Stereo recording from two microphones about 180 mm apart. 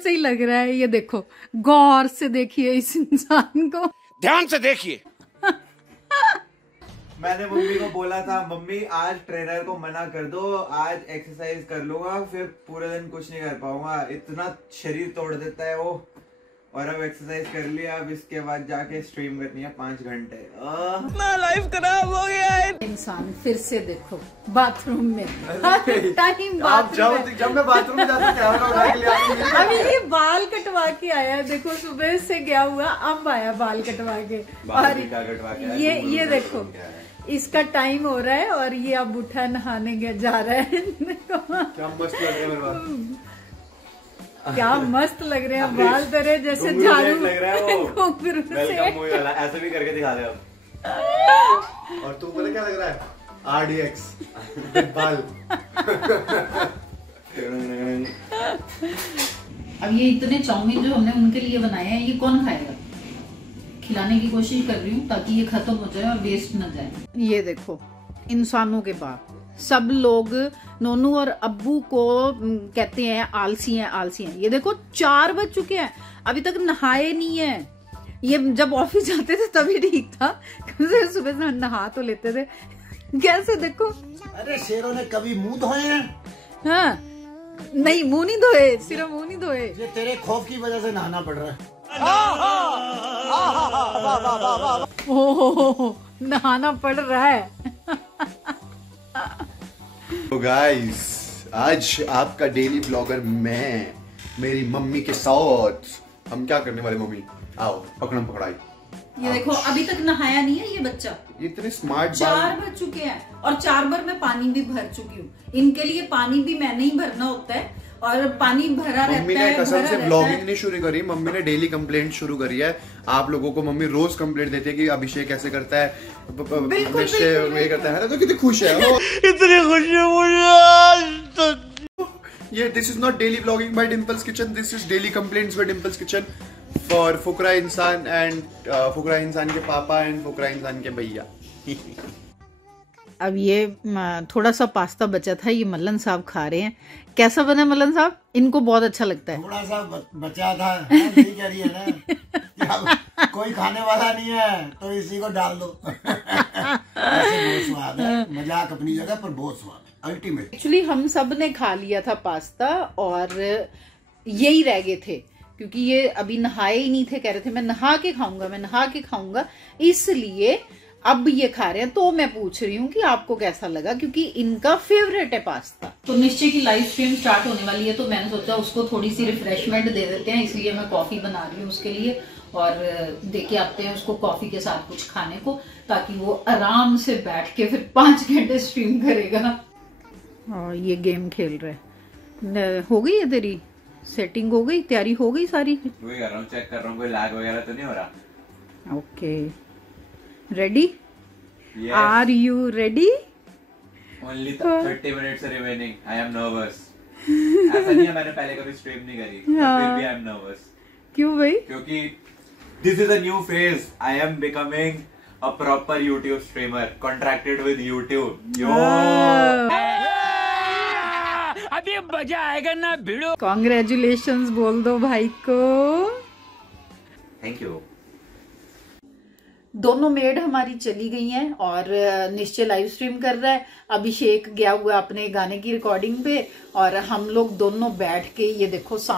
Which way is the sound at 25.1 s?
10° left (ahead or behind).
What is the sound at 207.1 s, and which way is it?
A woman's voice, 10° left (ahead or behind).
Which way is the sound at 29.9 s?
10° left (ahead or behind).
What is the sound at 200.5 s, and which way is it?
A woman's voice, 10° left (ahead or behind).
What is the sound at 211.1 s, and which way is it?
A woman's voice, 10° left (ahead or behind).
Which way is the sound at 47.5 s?
10° left (ahead or behind).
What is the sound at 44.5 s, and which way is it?
A woman's voice, 10° left (ahead or behind).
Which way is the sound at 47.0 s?
20° left (ahead or behind).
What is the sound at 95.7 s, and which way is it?
Speech, 5° left (ahead or behind).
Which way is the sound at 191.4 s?
10° left (ahead or behind).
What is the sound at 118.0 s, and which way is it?
A woman's voice, 15° right (ahead or behind).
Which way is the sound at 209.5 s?
10° left (ahead or behind).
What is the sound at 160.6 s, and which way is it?
Speech, 5° right (ahead or behind).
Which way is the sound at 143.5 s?
Centre (ahead or behind).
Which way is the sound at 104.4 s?
10° left (ahead or behind).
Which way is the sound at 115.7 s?
10° right (ahead or behind).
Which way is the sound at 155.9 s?
Centre (ahead or behind).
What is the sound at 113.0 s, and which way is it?
A woman's voice, 20° right (ahead or behind).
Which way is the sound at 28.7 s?
Centre (ahead or behind).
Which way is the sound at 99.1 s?
5° left (ahead or behind).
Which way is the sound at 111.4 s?
10° left (ahead or behind).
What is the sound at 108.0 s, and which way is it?
Speech, 15° left (ahead or behind).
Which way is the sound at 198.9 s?
10° left (ahead or behind).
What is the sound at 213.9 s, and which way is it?
Speech, centre (ahead or behind).